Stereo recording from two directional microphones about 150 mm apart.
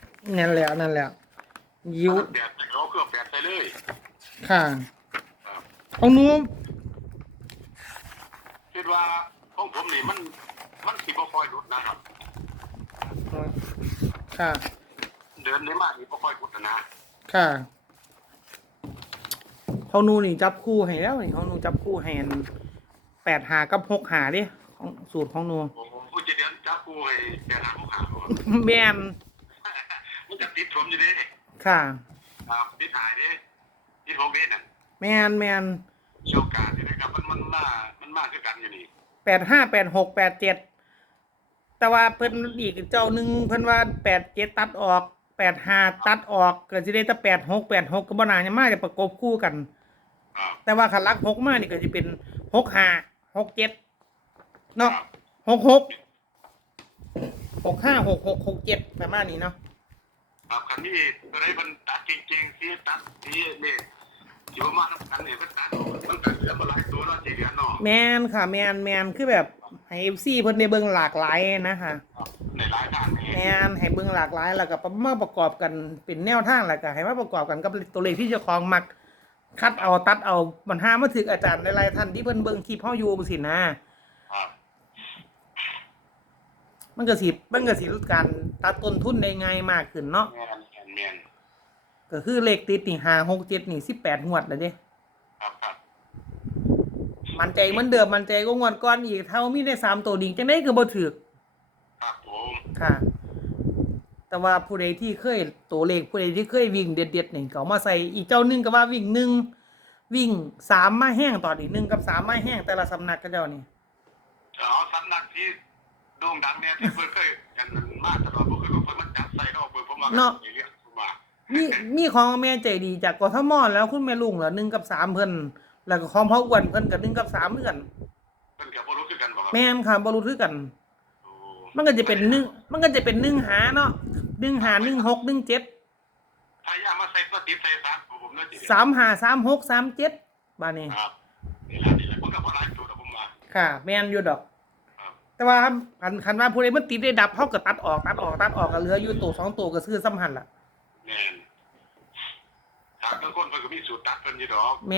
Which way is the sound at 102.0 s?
50° left (ahead or behind).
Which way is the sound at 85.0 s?
55° left (ahead or behind).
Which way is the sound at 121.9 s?
20° left (ahead or behind).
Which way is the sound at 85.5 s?
50° left (ahead or behind).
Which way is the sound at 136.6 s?
50° left (ahead or behind).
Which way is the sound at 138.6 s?
15° left (ahead or behind).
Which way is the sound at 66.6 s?
60° left (ahead or behind).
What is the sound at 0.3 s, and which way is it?
Speech, 5° right (ahead or behind).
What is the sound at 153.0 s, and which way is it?
Speech, 50° left (ahead or behind).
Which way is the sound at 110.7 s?
20° left (ahead or behind).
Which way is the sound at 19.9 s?
15° left (ahead or behind).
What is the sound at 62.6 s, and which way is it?
Speech, 55° left (ahead or behind).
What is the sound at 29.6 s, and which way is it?
Frog, 45° left (ahead or behind).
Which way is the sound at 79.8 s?
15° left (ahead or behind).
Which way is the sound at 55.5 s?
10° left (ahead or behind).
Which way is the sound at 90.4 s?
50° left (ahead or behind).